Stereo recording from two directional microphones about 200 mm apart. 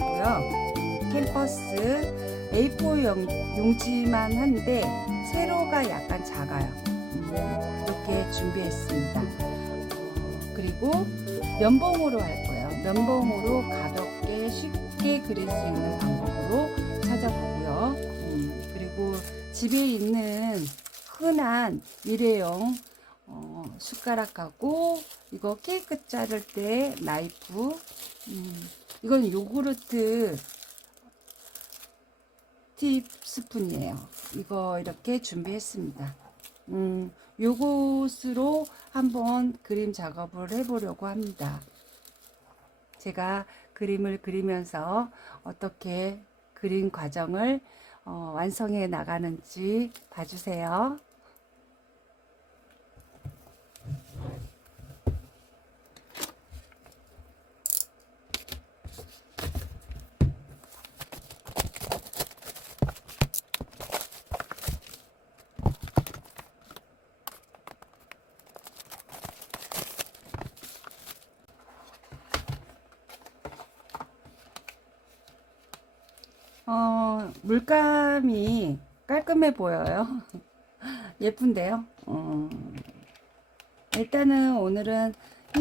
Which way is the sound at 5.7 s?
15° right (ahead or behind).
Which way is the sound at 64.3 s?
10° right (ahead or behind).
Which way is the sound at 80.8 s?
20° right (ahead or behind).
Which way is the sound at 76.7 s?
20° right (ahead or behind).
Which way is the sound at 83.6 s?
Centre (ahead or behind).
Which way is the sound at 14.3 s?
20° right (ahead or behind).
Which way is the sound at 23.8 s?
20° right (ahead or behind).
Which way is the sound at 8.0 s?
15° right (ahead or behind).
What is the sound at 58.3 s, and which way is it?
Typewriter, 20° right (ahead or behind).